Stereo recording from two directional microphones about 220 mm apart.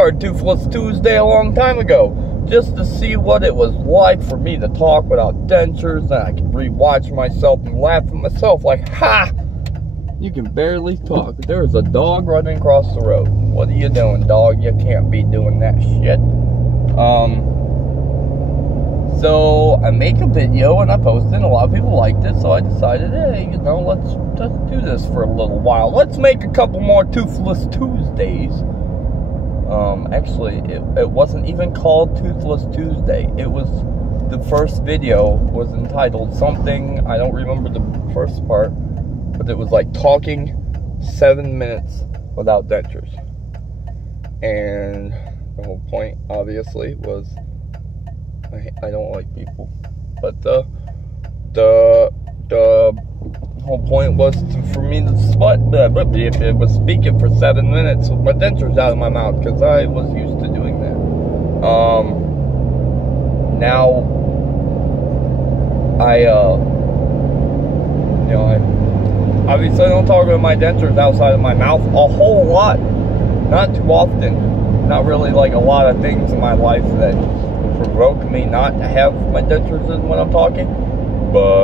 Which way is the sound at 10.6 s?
25° right (ahead or behind).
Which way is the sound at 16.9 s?
15° right (ahead or behind).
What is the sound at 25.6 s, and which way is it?
Speech, 10° right (ahead or behind).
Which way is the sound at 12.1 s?
15° right (ahead or behind).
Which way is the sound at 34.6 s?
10° right (ahead or behind).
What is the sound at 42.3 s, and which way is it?
Speech, 15° right (ahead or behind).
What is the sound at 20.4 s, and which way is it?
Speech, 10° right (ahead or behind).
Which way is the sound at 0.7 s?
10° right (ahead or behind).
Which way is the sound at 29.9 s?
10° right (ahead or behind).